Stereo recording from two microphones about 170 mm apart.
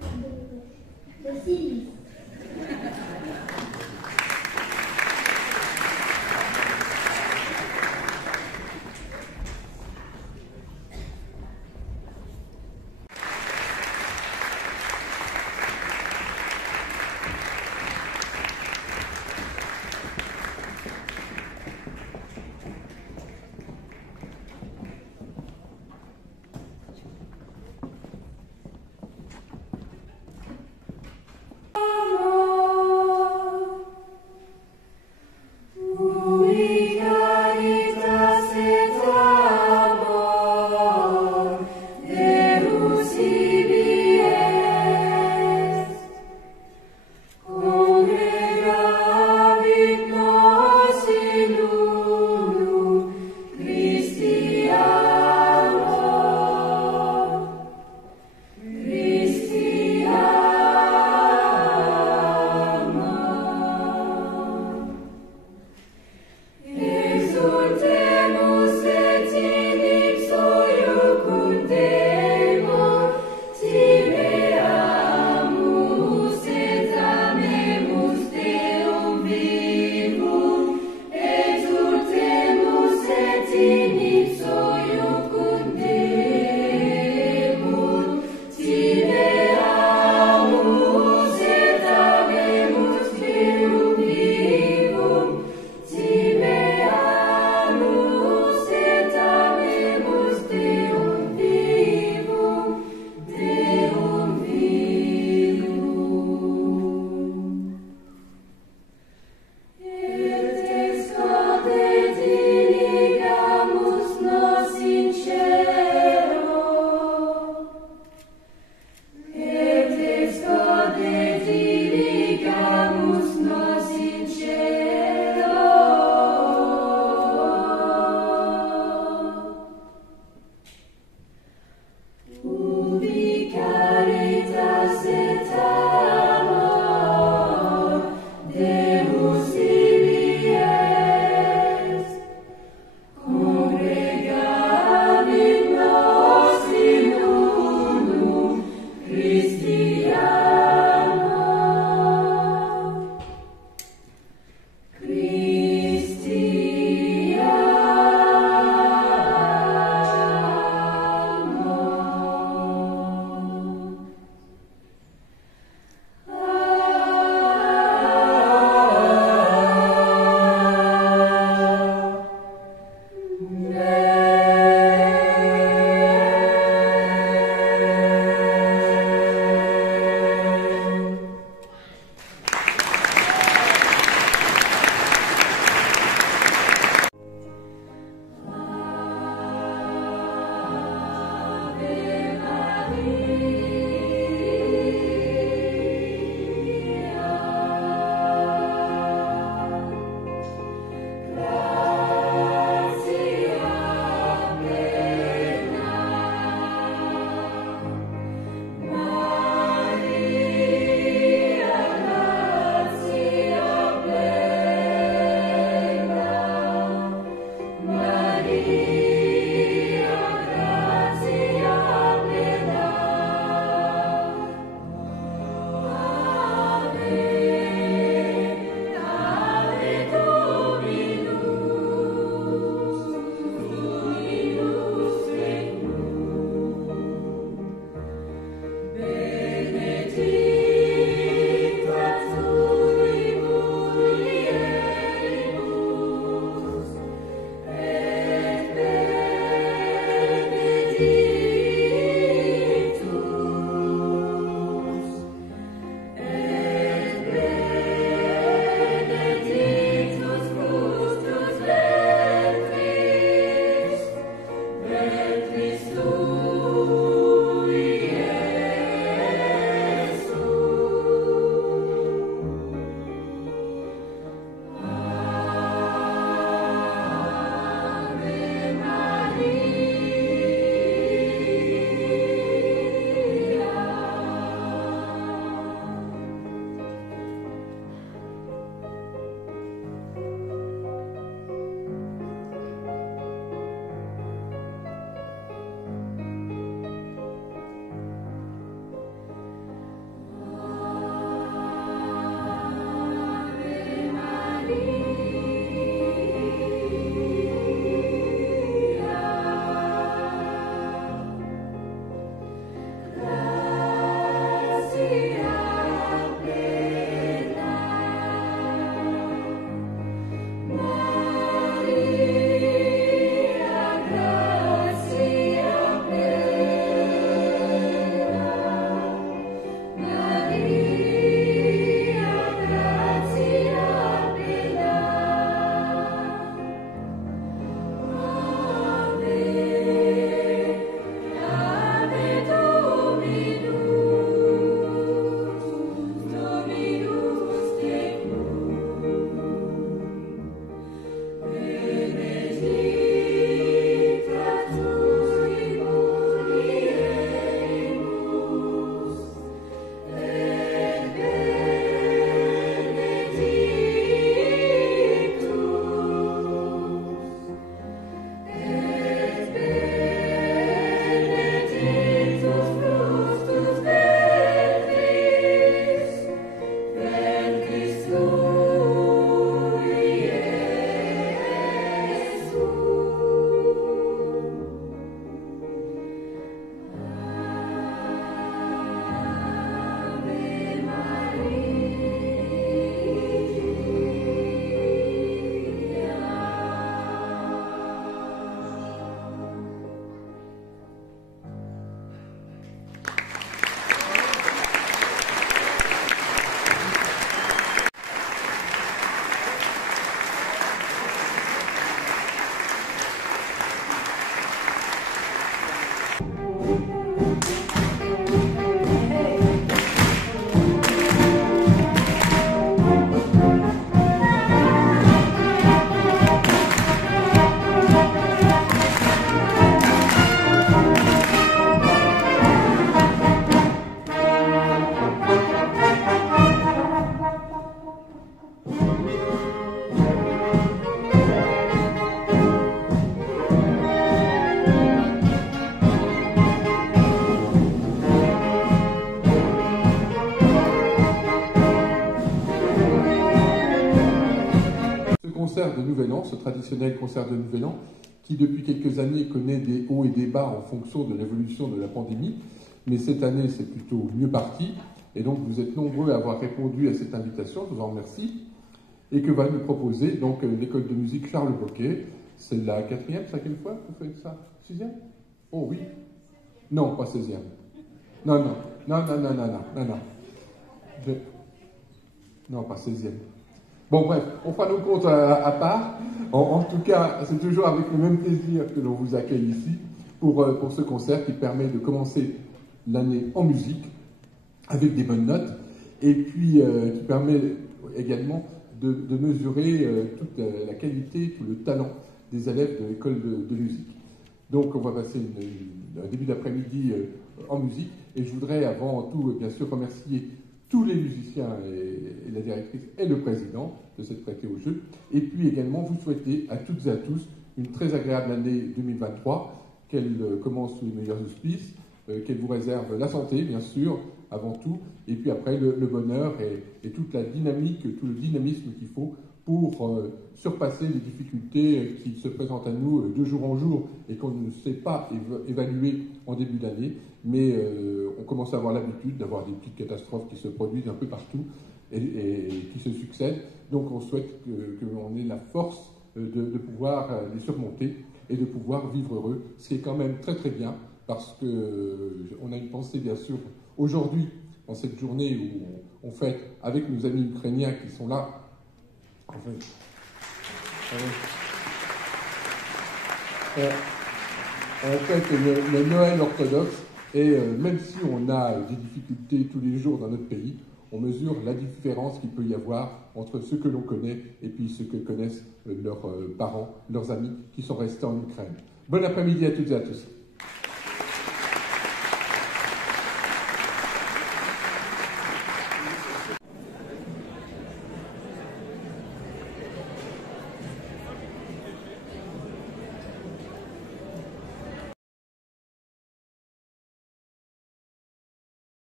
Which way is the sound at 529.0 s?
10° right (ahead or behind).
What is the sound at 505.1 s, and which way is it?
Speech, 15° right (ahead or behind).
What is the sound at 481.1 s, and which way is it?
A man's voice, 15° right (ahead or behind).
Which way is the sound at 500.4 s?
15° right (ahead or behind).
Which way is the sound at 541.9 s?
15° right (ahead or behind).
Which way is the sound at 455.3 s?
15° right (ahead or behind).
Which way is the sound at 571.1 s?
20° right (ahead or behind).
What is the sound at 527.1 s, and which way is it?
A man's voice, 15° right (ahead or behind).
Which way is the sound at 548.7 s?
15° right (ahead or behind).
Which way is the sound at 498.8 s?
15° right (ahead or behind).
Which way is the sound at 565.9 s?
20° right (ahead or behind).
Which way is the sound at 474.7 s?
10° right (ahead or behind).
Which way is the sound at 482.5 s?
15° right (ahead or behind).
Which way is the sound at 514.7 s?
15° right (ahead or behind).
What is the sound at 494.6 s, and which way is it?
A man's voice, 10° right (ahead or behind).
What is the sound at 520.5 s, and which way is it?
Speech, 15° right (ahead or behind).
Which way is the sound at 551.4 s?
20° right (ahead or behind).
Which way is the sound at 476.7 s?
10° right (ahead or behind).